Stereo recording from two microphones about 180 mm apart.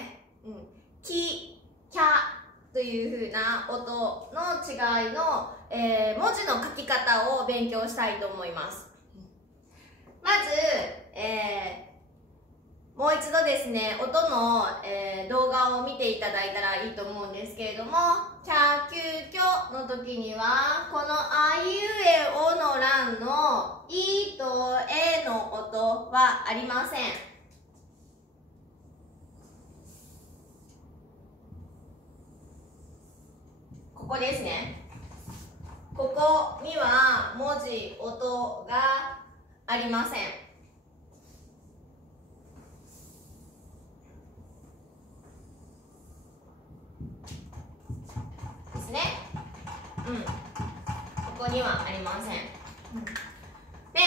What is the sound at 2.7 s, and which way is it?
A woman's voice, 15° right (ahead or behind).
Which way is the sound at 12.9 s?
15° right (ahead or behind).